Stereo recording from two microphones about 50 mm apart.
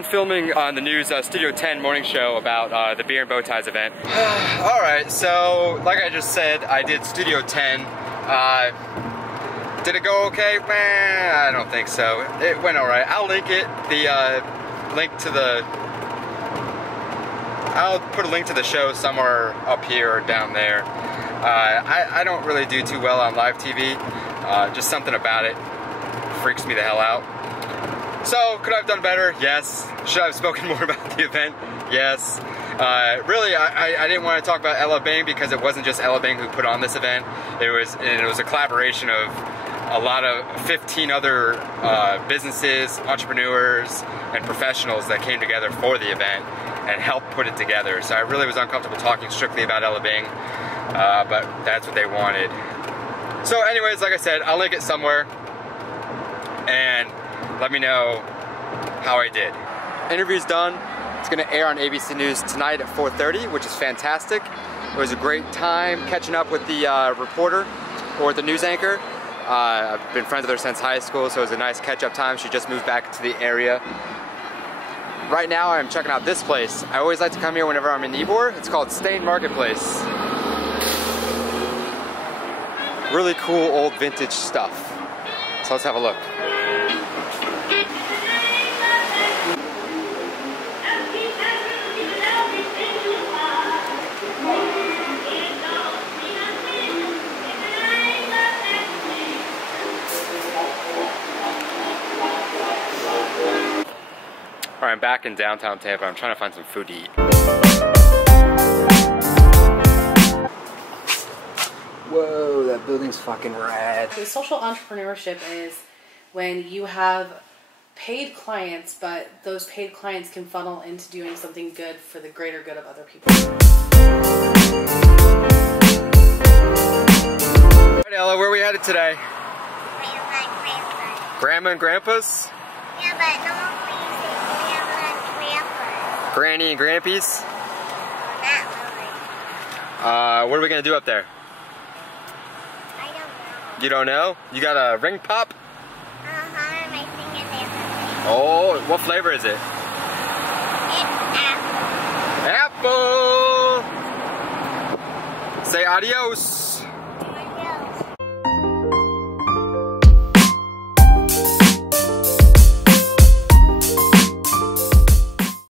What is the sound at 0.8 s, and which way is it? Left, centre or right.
Speech, centre.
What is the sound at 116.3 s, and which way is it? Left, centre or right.
Speech, centre.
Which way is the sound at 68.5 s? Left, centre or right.
Centre.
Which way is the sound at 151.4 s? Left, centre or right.
Right.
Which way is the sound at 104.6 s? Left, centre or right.
Centre.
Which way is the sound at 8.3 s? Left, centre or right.
Left.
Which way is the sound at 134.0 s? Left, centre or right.
Left.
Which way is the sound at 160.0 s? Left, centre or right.
Centre.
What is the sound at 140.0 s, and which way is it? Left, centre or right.
Speech, left.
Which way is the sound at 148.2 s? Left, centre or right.
Left.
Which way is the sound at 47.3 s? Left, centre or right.
Centre.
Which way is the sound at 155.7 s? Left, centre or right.
Left.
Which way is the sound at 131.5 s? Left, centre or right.
Left.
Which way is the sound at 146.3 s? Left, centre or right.
Right.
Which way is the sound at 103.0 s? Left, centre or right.
Centre.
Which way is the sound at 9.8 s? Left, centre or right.
Centre.